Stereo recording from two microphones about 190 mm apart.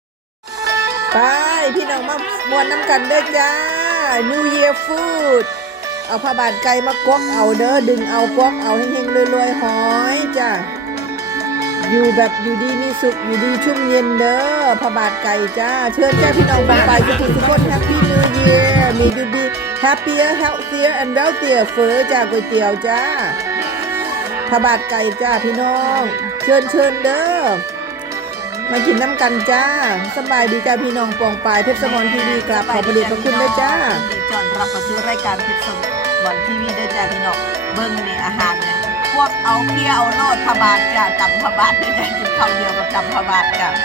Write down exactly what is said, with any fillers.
ไปพี่น้องมามวนน้ำกันเด้อจ้า New Year Food เอาผ้าบาดไก่มากวกเอาเด้อดึงเอากวกเอาเฮงๆรวยๆหอยจ้าอยู่แบบอยู่ดีมีสุขอยู่ดีชุ่มเย็นเด้อผ้าบาดไก่จ้าเชิญจ้าพี่น้องฟังไปทุกทุกคน Happy New Year มีดูดี Happier Healthier and Wealthier เฟอจ้าก๋วยเตี๋ยวจ้าผ้าบาดไก่จ้าพี่น้องเชิญเชิญเด้อมากินน้ำกันจ้าสบายดีจ้าพี่น้องปองปลายเพชรสมรทีวีกราบขอบพระคุณพระคุณด้วยจ้าจอนรับมาซื้อรายการเพชรสมรทีวีด้วยจ้าพี่น้องเบิ้งในอาหารเนี่ยพวกเอาเกี้ยวเอาโลดพบาทจ้าจำพบาทด้วยจ้ากินข้าวเดียวกับจำพบาทจ้า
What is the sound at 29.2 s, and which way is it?
Speech, 25° right (ahead or behind).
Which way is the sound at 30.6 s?
25° right (ahead or behind).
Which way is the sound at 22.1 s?
25° right (ahead or behind).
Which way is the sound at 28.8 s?
15° right (ahead or behind).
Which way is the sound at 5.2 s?
15° right (ahead or behind).